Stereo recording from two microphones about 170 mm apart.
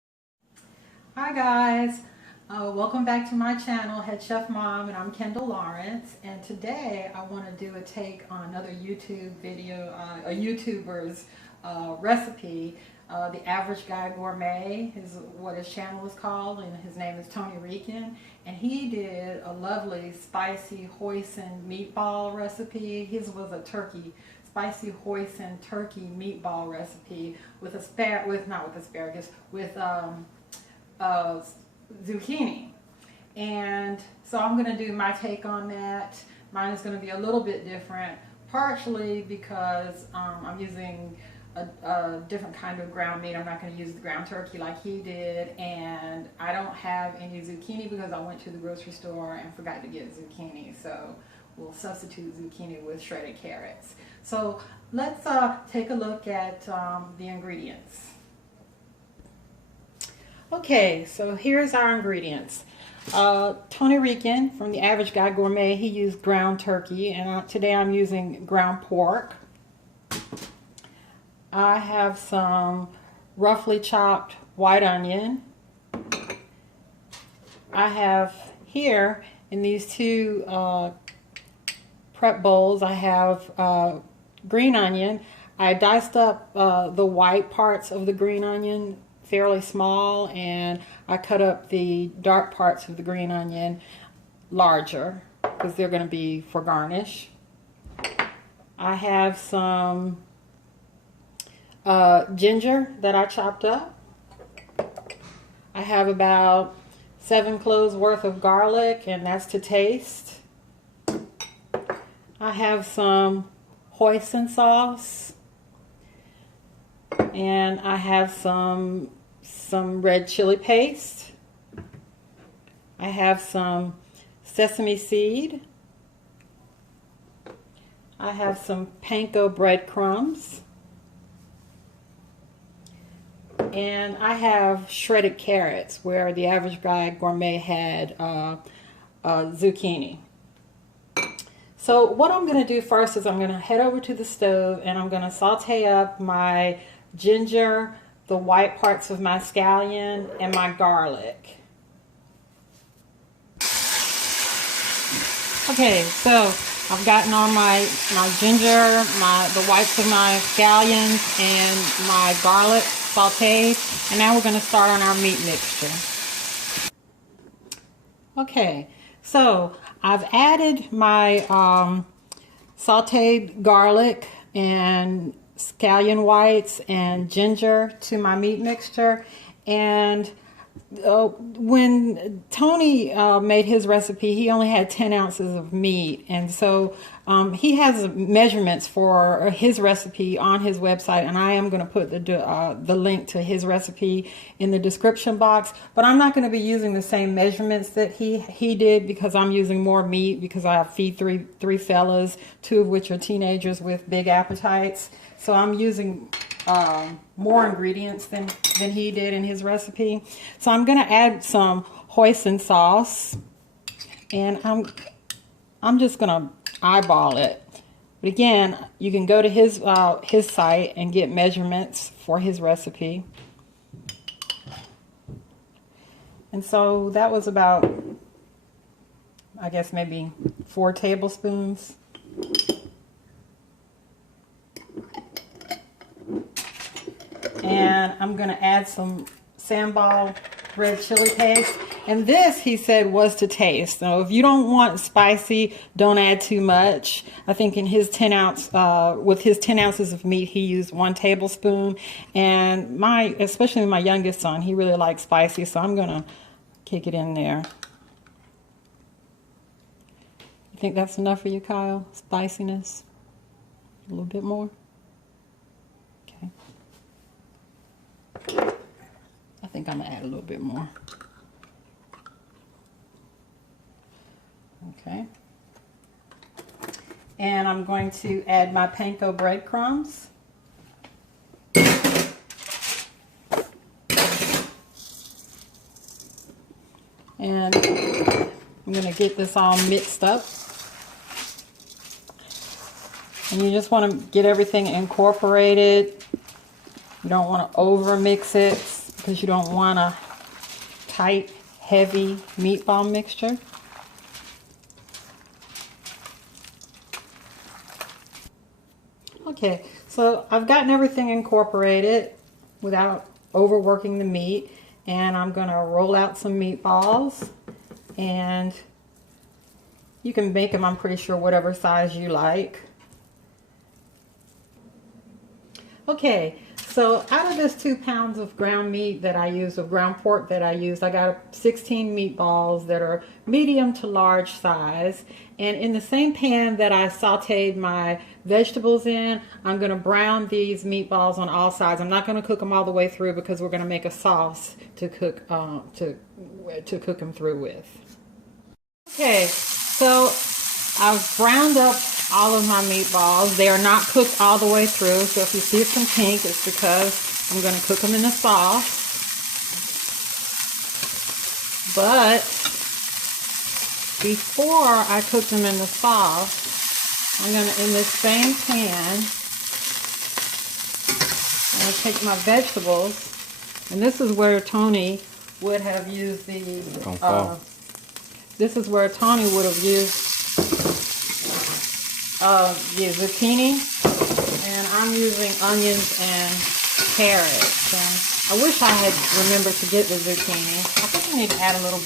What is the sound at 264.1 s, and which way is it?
Speech, 40° left (ahead or behind).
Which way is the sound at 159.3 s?
40° right (ahead or behind).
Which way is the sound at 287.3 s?
55° left (ahead or behind).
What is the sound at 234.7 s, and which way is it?
Dishes, 20° left (ahead or behind).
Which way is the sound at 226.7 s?
45° left (ahead or behind).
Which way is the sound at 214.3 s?
45° left (ahead or behind).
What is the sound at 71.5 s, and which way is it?
Speech, 45° left (ahead or behind).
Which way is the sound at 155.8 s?
40° right (ahead or behind).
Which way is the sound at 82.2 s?
45° left (ahead or behind).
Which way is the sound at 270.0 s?
50° left (ahead or behind).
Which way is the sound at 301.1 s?
45° left (ahead or behind).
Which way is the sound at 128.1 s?
45° left (ahead or behind).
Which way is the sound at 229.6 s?
50° left (ahead or behind).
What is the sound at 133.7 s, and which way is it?
A woman's voice, 45° left (ahead or behind).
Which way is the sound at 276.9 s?
55° left (ahead or behind).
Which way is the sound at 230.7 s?
50° left (ahead or behind).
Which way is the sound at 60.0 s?
50° left (ahead or behind).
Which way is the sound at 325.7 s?
50° right (ahead or behind).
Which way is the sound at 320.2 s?
45° left (ahead or behind).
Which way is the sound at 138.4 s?
45° left (ahead or behind).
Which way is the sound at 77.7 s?
45° left (ahead or behind).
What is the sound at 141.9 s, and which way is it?
Speech, 45° left (ahead or behind).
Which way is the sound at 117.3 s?
45° left (ahead or behind).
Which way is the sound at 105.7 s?
45° left (ahead or behind).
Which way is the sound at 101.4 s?
45° left (ahead or behind).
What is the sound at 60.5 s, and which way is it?
Speech, 50° left (ahead or behind).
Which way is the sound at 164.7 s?
45° right (ahead or behind).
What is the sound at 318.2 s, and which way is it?
Speech, 45° left (ahead or behind).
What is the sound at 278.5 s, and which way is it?
Speech, 50° left (ahead or behind).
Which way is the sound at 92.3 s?
45° left (ahead or behind).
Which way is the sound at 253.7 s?
40° left (ahead or behind).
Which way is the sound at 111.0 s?
10° left (ahead or behind).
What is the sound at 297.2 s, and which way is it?
Speech, 40° left (ahead or behind).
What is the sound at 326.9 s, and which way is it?
Speech, 45° right (ahead or behind).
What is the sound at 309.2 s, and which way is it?
Speech, 50° left (ahead or behind).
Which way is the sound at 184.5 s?
45° left (ahead or behind).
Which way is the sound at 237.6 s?
50° left (ahead or behind).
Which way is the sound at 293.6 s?
40° left (ahead or behind).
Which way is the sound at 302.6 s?
45° left (ahead or behind).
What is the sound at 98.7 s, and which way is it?
Speech, 45° left (ahead or behind).